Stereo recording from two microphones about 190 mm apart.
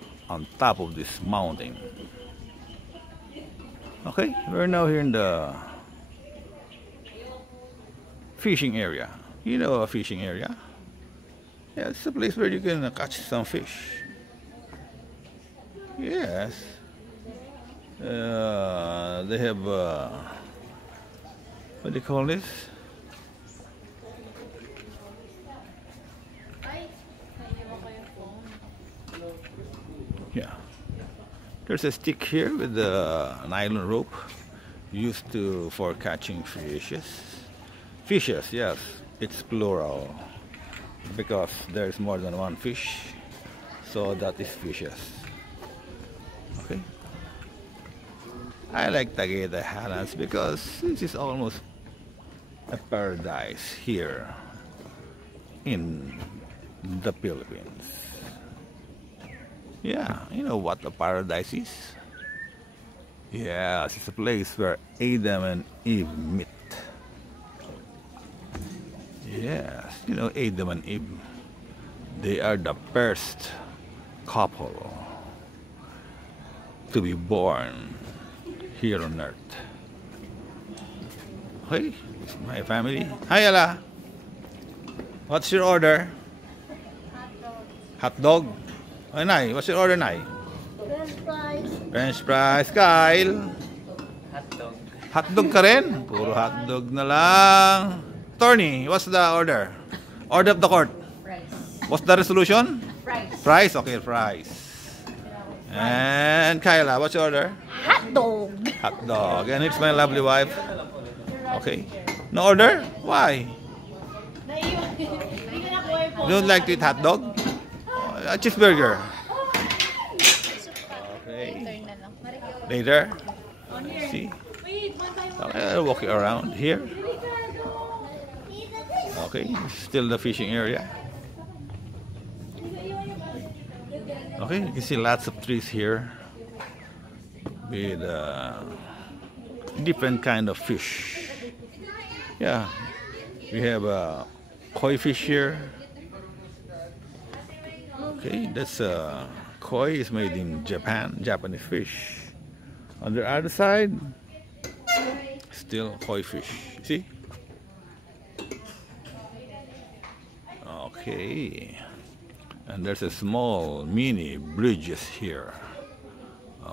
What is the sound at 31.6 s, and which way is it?
Speech, 5° right (ahead or behind).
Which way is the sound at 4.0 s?
10° left (ahead or behind).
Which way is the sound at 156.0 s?
Centre (ahead or behind).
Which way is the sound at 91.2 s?
Centre (ahead or behind).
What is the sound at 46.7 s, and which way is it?
Speech, 5° left (ahead or behind).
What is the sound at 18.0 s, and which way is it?
Mantra, 10° right (ahead or behind).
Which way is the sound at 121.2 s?
5° right (ahead or behind).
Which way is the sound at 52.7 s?
10° right (ahead or behind).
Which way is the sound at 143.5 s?
5° right (ahead or behind).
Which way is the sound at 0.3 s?
10° left (ahead or behind).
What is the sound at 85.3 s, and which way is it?
Speech, centre (ahead or behind).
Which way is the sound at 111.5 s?
Centre (ahead or behind).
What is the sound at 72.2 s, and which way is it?
Speech, centre (ahead or behind).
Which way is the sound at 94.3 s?
Centre (ahead or behind).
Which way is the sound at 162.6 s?
5° right (ahead or behind).